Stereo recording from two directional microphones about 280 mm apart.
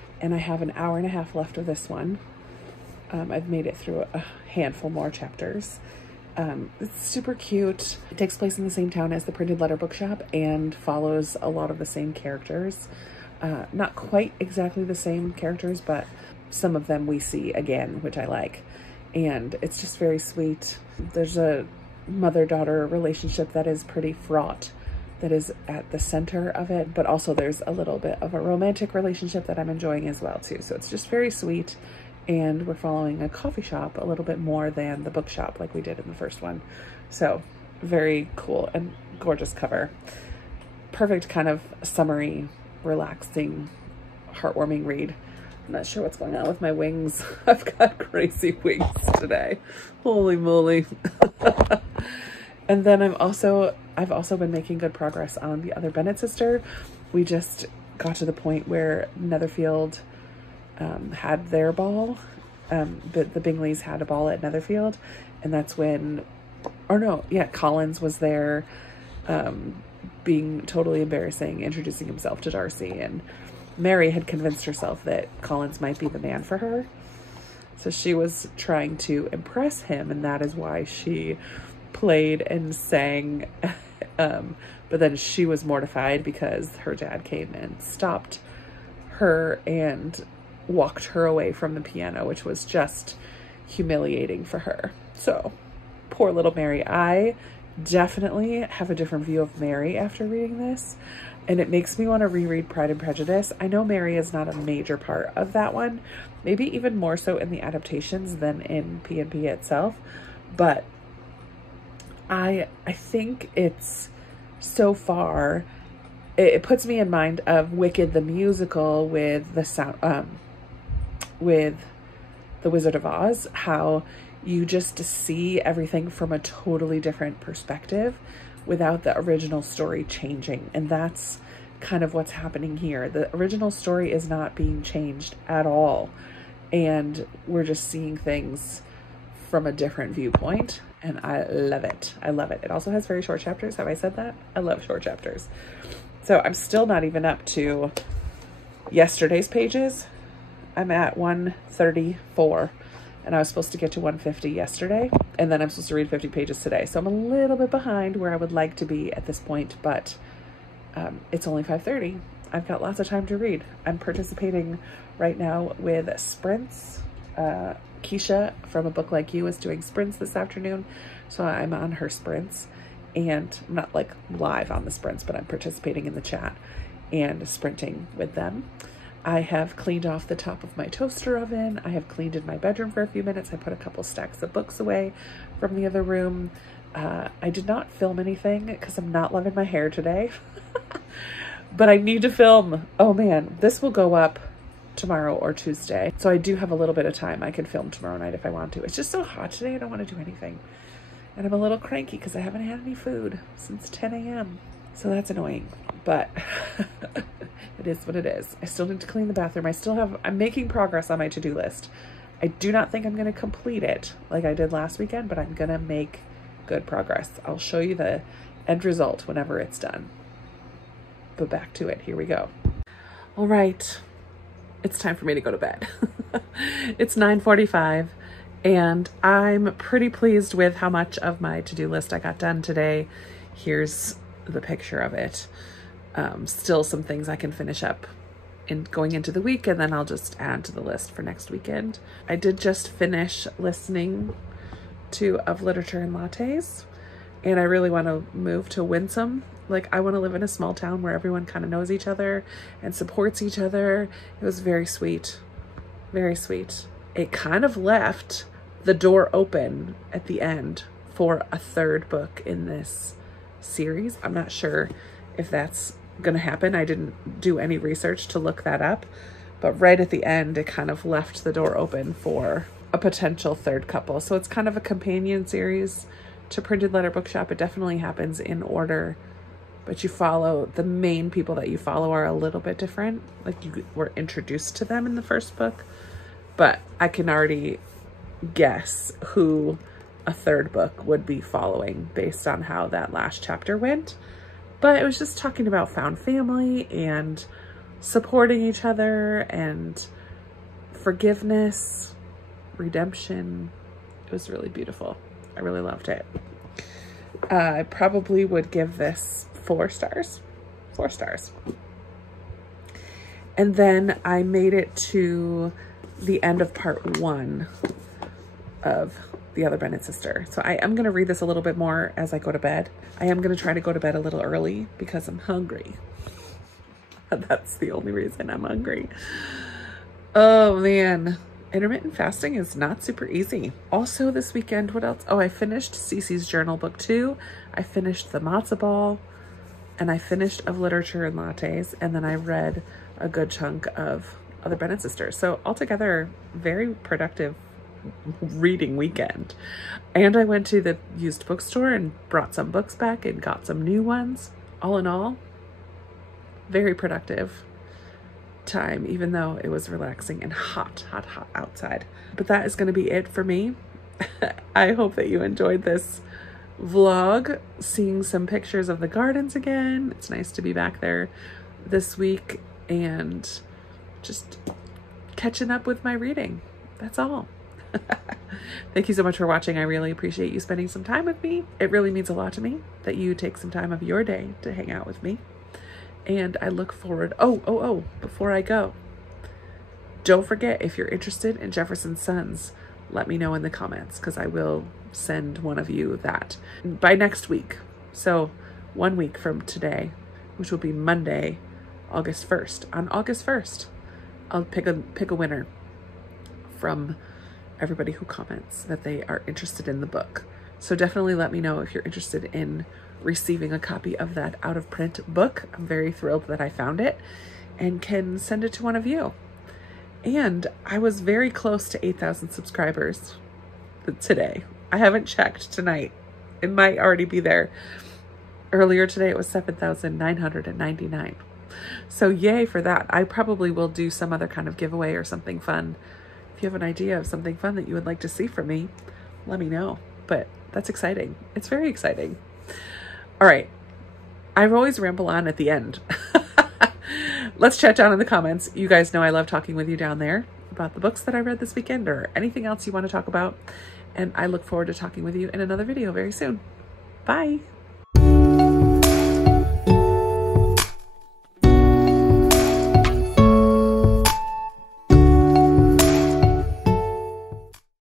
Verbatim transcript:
and I have an hour and a half left of this one. Um, I've made it through a handful more chapters. Um, it's super cute. It takes place in the same town as the Printed Letter Bookshop and follows a lot of the same characters. Uh, not quite exactly the same characters, but some of them we see again, which I like. And it's just very sweet. There's a mother-daughter relationship that is pretty fraught, that is at the center of it, but also there's a little bit of a romantic relationship that I'm enjoying as well too. So it's just very sweet. And we're following a coffee shop a little bit more than the bookshop like we did in the first one. So very cool and gorgeous cover. Perfect kind of summery, relaxing, heartwarming read. I'm not sure what's going on with my wings. I've got crazy wings today. Holy moly. And then I'm also, I've also been making good progress on the other Bennet sister. We just got to the point where Netherfield Um, had their ball, um, but the Bingleys had a ball at Netherfield, and that's when, or no, yeah, Collins was there, um, being totally embarrassing, introducing himself to Darcy, and Mary had convinced herself that Collins might be the man for her, so she was trying to impress him, and that is why she played and sang, um, but then she was mortified because her dad came and stopped her and walked her away from the piano, which was just humiliating for her. So poor little Mary. I definitely have a different view of Mary after reading this, and it makes me want to reread Pride and Prejudice. I know Mary is not a major part of that one, maybe even more so in the adaptations than in P and P itself, but I I think it's so far it, it puts me in mind of Wicked the musical with the sound um with The Wizard of Oz, how you just see everything from a totally different perspective without the original story changing. And that's kind of what's happening here. The original story is not being changed at all. And we're just seeing things from a different viewpoint. And I love it. I love it. It also has very short chapters. Have I said that? I love short chapters. So I'm still not even up to yesterday's pages. I'm at one thirty-four, and I was supposed to get to one fifty yesterday, and then I'm supposed to read fifty pages today. So I'm a little bit behind where I would like to be at this point, but um, it's only five thirty. I've got lots of time to read. I'm participating right now with sprints. Uh, Keisha from A Book Like You is doing sprints this afternoon, so I'm on her sprints, and I'm not like live on the sprints, but I'm participating in the chat and sprinting with them. I have cleaned off the top of my toaster oven. I have cleaned in my bedroom for a few minutes. I put a couple stacks of books away from the other room. Uh, I did not film anything because I'm not loving my hair today, but I need to film. Oh man, this will go up tomorrow or Tuesday. So I do have a little bit of time. I can film tomorrow night if I want to. It's just so hot today. I don't want to do anything. And I'm a little cranky because I haven't had any food since ten A M So that's annoying, but it is what it is. I still need to clean the bathroom. I still have, I'm making progress on my to-do list. I do not think I'm going to complete it like I did last weekend, but I'm going to make good progress. I'll show you the end result whenever it's done. But back to it. Here we go. All right. It's time for me to go to bed. It's nine forty-five, and I'm pretty pleased with how much of my to-do list I got done today. Here's the picture of it. Um, still some things I can finish up in going into the week, and then I'll just add to the list for next weekend. I did just finish listening to Of Literature and Lattes, and I really want to move to Winsome. Like, I want to live in a small town where everyone kind of knows each other and supports each other. It was very sweet, very sweet. It kind of left the door open at the end for a third book in this series. I'm not sure if that's gonna happen. I didn't do any research to look that up, but right at the end, it kind of left the door open for a potential third couple. So it's kind of a companion series to Printed Letter Bookshop. It definitely happens in order, but you follow, the main people that you follow are a little bit different. Like, you were introduced to them in the first book, but I can already guess who a third book would be following based on how that last chapter went. But it was just talking about found family and supporting each other and forgiveness, redemption. It was really beautiful. I really loved it. Uh, I probably would give this four stars. Four stars. And then I made it to the end of part one of The Other Bennett Sister. So I am going to read this a little bit more as I go to bed. I am going to try to go to bed a little early because I'm hungry. That's the only reason I'm hungry. Oh man, intermittent fasting is not super easy. Also this weekend, what else? Oh, I finished Cece's Journal book two. I finished The Matzo Ball, and I finished Of Literature and Lattes, and then I read a good chunk of Other Bennett Sisters. So altogether, very productive reading weekend. And I went to the used bookstore and brought some books back and got some new ones. All in all, very productive time, even though it was relaxing and hot, hot, hot outside. But that is going to be it for me. I hope that you enjoyed this vlog, seeing some pictures of the gardens again. It's nice to be back there this week and just catching up with my reading. That's all. Thank you so much for watching. I really appreciate you spending some time with me. It really means a lot to me that you take some time of your day to hang out with me. And I look forward, oh, oh, oh, before I go, don't forget, if you're interested in Jefferson's Sons, let me know in the comments, because I will send one of you that by next week. So one week from today, which will be Monday, August first. On August first, I'll pick a, pick a winner from everybody who comments that they are interested in the book. So definitely let me know if you're interested in receiving a copy of that out of print book. I'm very thrilled that I found it and can send it to one of you. And I was very close to eight thousand subscribers today. I haven't checked tonight. It might already be there. Earlier today, it was seven thousand nine hundred ninety-nine. So yay for that. I probably will do some other kind of giveaway or something fun. If you have an idea of something fun that you would like to see from me, let me know. But that's exciting. It's very exciting. All right. I always ramble on at the end. Let's chat down in the comments. You guys know I love talking with you down there about the books that I read this weekend or anything else you want to talk about. And I look forward to talking with you in another video very soon. Bye.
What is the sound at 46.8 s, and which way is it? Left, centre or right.
Speech, centre.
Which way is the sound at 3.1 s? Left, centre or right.
Centre.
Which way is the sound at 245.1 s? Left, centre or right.
Centre.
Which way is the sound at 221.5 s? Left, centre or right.
Centre.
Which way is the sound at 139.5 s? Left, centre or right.
Centre.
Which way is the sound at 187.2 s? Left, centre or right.
Centre.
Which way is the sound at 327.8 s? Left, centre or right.
Centre.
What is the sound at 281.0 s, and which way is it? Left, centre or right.
A woman's voice, centre.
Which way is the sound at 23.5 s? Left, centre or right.
Centre.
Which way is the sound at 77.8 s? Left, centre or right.
Centre.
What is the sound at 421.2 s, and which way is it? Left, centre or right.
Speech, centre.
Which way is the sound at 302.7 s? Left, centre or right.
Centre.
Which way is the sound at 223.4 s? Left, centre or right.
Centre.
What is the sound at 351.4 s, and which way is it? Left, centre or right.
Speech, centre.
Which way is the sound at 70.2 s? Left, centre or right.
Centre.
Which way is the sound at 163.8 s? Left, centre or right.
Centre.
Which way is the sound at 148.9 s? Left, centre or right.
Centre.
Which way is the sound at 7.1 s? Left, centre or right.
Centre.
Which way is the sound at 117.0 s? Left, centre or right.
Centre.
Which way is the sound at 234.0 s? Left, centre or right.
Centre.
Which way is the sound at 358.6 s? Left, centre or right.
Centre.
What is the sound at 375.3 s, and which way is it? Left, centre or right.
Speech, centre.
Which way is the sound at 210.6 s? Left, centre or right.
Centre.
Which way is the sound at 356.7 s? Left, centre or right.
Centre.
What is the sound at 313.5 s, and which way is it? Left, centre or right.
Speech, centre.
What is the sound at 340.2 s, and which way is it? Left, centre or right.
Speech, centre.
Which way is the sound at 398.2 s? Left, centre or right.
Centre.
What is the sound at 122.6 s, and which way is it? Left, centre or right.
Speech, centre.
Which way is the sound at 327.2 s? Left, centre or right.
Centre.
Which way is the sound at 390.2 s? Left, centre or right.
Centre.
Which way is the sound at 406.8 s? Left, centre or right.
Centre.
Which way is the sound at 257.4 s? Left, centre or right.
Centre.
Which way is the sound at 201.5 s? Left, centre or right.
Centre.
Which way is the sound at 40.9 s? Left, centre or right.
Centre.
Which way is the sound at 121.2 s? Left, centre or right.
Centre.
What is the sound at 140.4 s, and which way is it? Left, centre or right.
Speech, centre.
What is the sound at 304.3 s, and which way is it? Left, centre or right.
Speech, centre.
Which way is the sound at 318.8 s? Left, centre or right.
Centre.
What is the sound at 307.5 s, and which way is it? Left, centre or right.
Speech, centre.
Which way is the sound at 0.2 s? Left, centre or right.
Centre.